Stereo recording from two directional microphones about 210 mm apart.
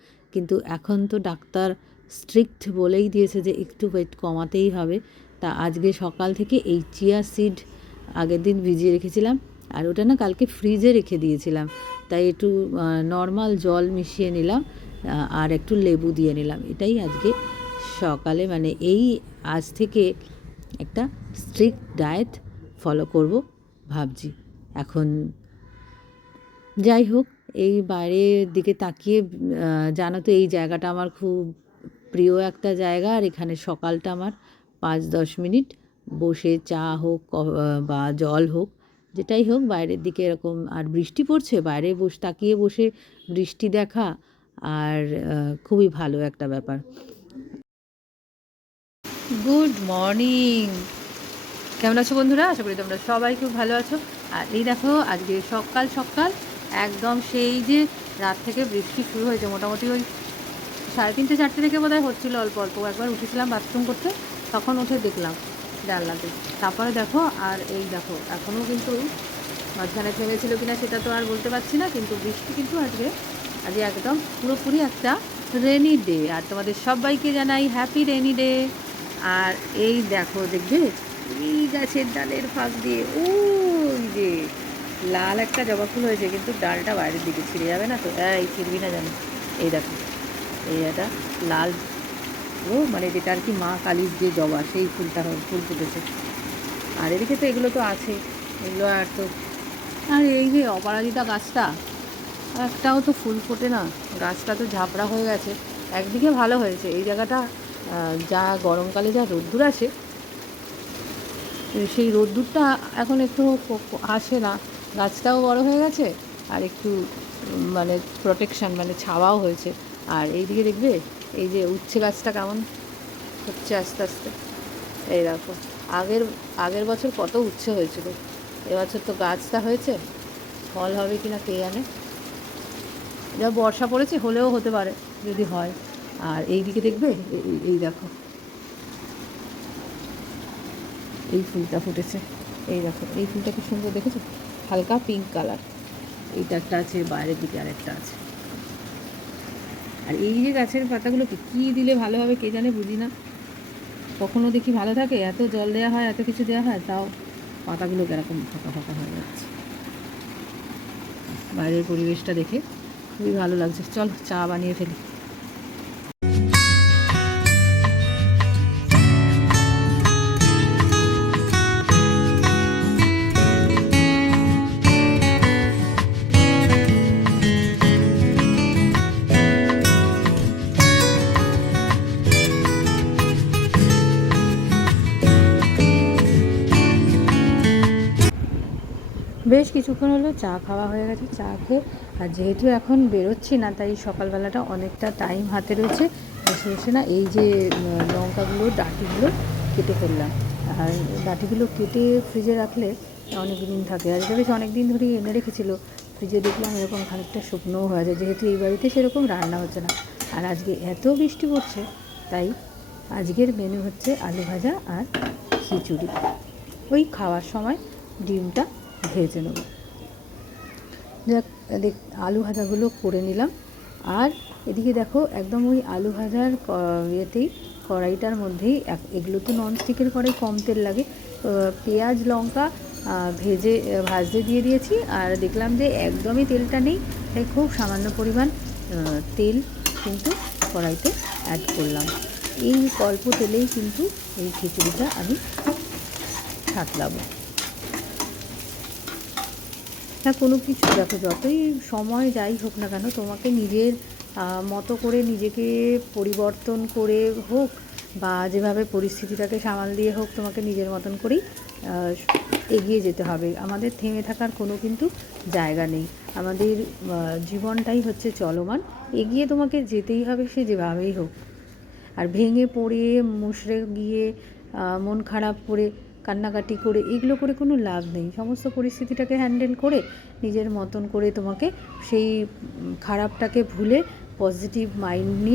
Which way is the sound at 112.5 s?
Centre (ahead or behind).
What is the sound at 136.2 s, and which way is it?
Speech, 5° left (ahead or behind).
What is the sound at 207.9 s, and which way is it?
Speech, 10° left (ahead or behind).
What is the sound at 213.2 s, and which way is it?
Speech, 10° left (ahead or behind).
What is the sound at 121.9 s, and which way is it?
Speech, 20° left (ahead or behind).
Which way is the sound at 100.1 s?
15° right (ahead or behind).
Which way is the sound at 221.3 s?
15° left (ahead or behind).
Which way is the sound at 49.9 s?
5° right (ahead or behind).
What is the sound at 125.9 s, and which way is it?
Speech, 5° left (ahead or behind).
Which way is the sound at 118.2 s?
25° left (ahead or behind).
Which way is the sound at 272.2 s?
10° left (ahead or behind).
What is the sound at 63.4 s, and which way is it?
Speech, 10° left (ahead or behind).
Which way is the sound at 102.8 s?
Centre (ahead or behind).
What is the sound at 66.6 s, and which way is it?
Speech, 10° left (ahead or behind).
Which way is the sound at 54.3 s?
5° left (ahead or behind).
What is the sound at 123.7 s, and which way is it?
Speech, centre (ahead or behind).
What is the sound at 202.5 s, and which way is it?
Speech, 10° left (ahead or behind).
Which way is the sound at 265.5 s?
10° left (ahead or behind).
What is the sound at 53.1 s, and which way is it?
Speech, 10° left (ahead or behind).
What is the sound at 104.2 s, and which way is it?
Speech, centre (ahead or behind).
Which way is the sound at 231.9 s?
10° left (ahead or behind).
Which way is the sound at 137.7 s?
15° left (ahead or behind).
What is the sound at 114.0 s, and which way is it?
Speech, 15° left (ahead or behind).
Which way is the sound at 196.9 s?
20° left (ahead or behind).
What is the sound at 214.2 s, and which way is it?
Speech, 10° left (ahead or behind).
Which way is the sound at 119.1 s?
30° left (ahead or behind).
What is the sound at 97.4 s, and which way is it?
A woman's voice, 5° right (ahead or behind).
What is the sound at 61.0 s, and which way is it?
Speech, 15° left (ahead or behind).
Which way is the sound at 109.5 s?
10° left (ahead or behind).